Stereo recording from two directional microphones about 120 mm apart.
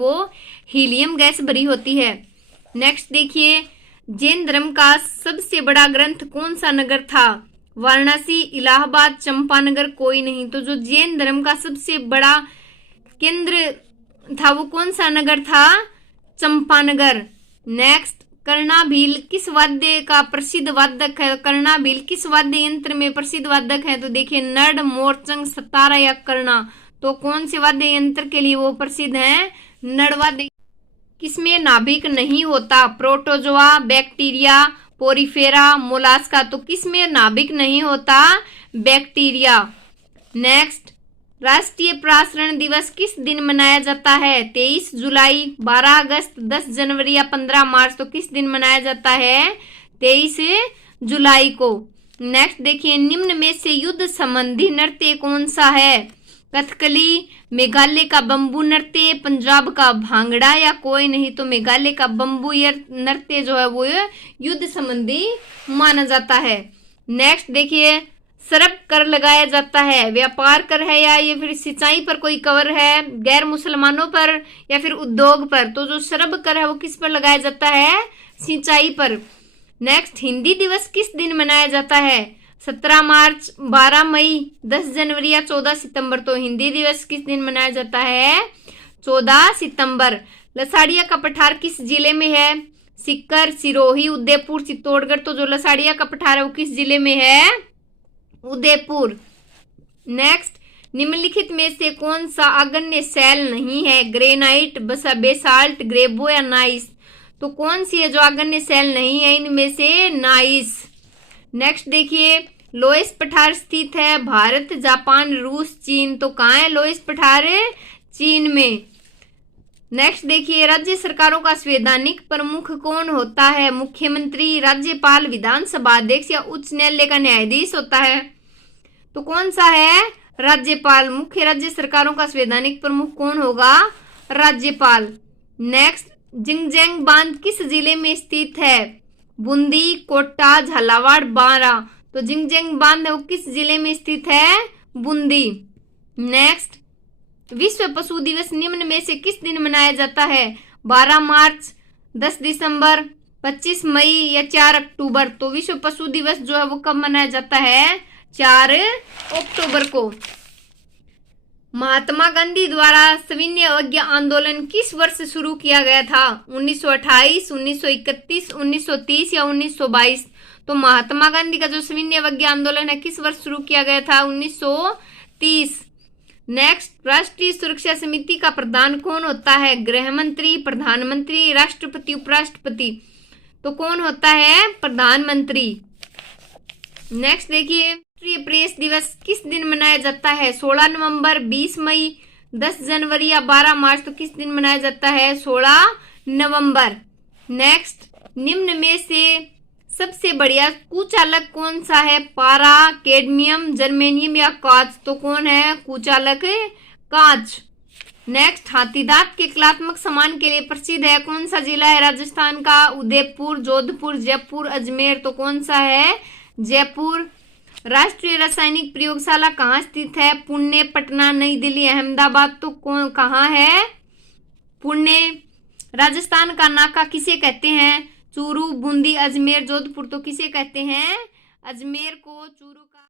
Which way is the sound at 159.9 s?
5° right (ahead or behind).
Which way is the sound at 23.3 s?
15° right (ahead or behind).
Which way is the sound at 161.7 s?
10° right (ahead or behind).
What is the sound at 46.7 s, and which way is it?
A woman's voice, 15° right (ahead or behind).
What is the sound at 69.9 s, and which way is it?
A woman's voice, 15° right (ahead or behind).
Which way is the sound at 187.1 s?
15° right (ahead or behind).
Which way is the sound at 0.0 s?
15° right (ahead or behind).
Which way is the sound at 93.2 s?
15° right (ahead or behind).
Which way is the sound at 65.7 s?
25° right (ahead or behind).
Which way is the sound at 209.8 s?
20° right (ahead or behind).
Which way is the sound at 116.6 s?
15° right (ahead or behind).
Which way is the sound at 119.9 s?
15° right (ahead or behind).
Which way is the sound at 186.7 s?
Centre (ahead or behind).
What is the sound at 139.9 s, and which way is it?
Speech, 20° right (ahead or behind).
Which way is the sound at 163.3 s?
10° right (ahead or behind).